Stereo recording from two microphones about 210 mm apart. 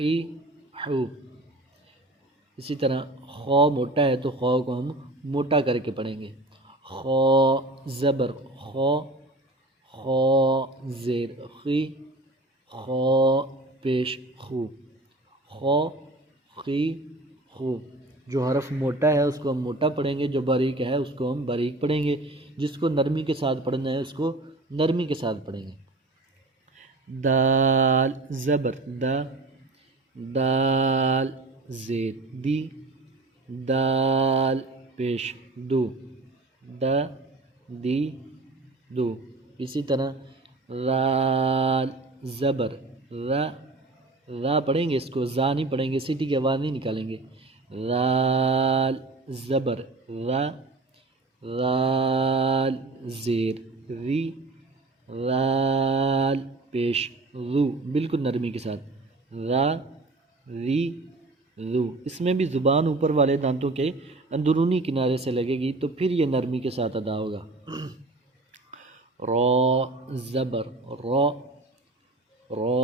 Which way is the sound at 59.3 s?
30° right (ahead or behind).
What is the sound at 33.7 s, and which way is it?
A man's voice, 30° right (ahead or behind).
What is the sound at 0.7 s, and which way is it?
Dog, 25° right (ahead or behind).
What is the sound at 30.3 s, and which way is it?
Mantra, 30° right (ahead or behind).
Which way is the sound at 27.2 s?
35° right (ahead or behind).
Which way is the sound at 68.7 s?
35° right (ahead or behind).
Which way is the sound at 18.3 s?
15° right (ahead or behind).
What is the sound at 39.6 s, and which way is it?
Speech, 25° right (ahead or behind).